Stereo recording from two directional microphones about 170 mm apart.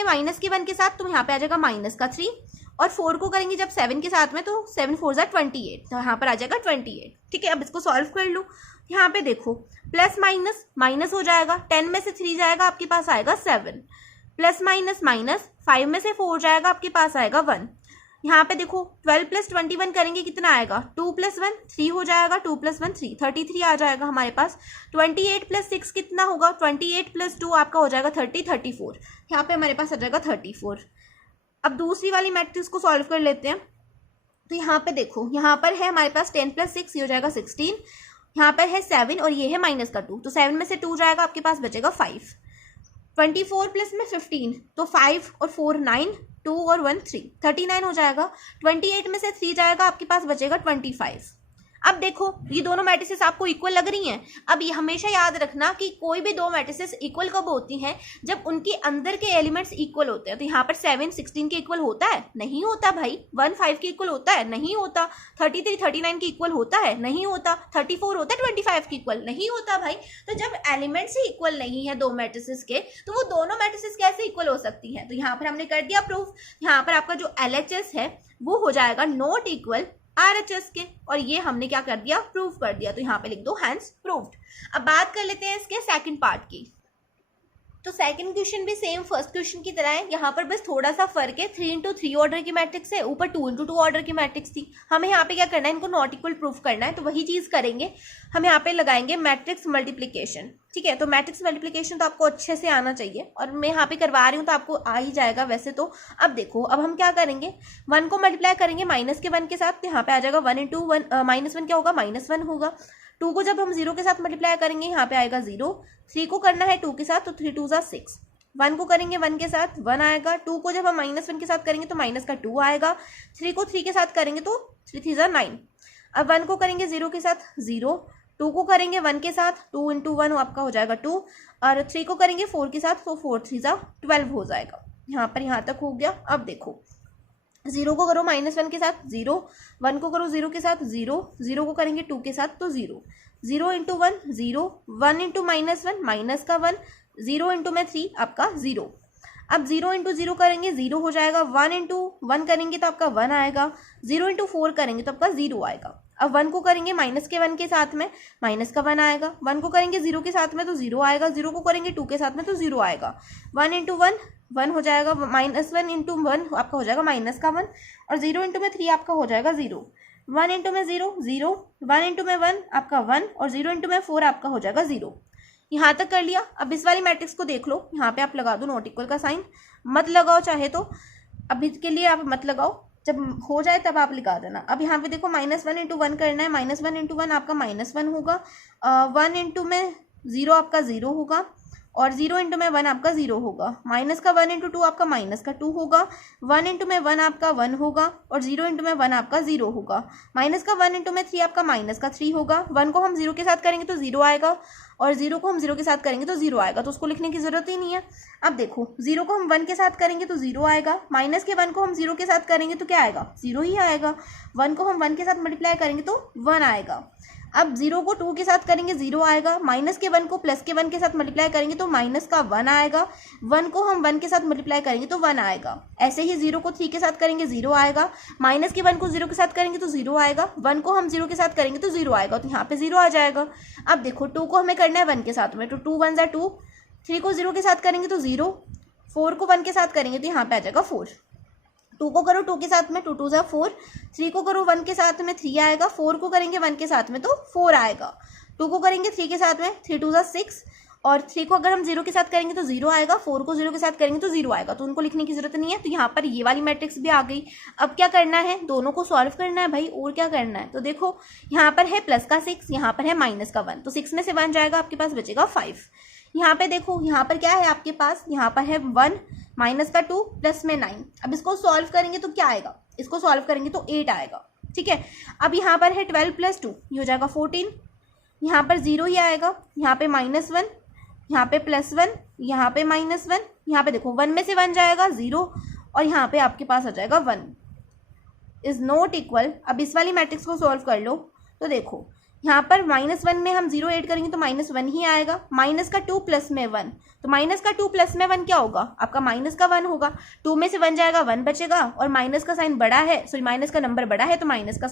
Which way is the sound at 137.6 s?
15° left (ahead or behind).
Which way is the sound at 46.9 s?
15° left (ahead or behind).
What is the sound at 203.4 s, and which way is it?
A woman's voice, 5° left (ahead or behind).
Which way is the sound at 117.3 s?
15° left (ahead or behind).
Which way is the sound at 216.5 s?
20° left (ahead or behind).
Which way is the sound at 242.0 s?
20° left (ahead or behind).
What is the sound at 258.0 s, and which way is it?
A woman's voice, 10° left (ahead or behind).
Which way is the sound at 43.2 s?
20° left (ahead or behind).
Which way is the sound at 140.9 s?
10° left (ahead or behind).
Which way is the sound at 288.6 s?
15° left (ahead or behind).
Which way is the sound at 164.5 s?
15° left (ahead or behind).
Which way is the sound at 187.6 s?
15° left (ahead or behind).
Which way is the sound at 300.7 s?
Centre (ahead or behind).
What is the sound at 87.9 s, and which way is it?
Speech, 10° left (ahead or behind).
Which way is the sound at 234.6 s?
15° left (ahead or behind).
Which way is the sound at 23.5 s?
15° left (ahead or behind).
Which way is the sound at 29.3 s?
25° left (ahead or behind).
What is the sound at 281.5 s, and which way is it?
A woman's voice, 10° left (ahead or behind).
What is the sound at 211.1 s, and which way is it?
A woman's voice, 20° left (ahead or behind).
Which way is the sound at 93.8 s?
5° left (ahead or behind).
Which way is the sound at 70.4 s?
Centre (ahead or behind).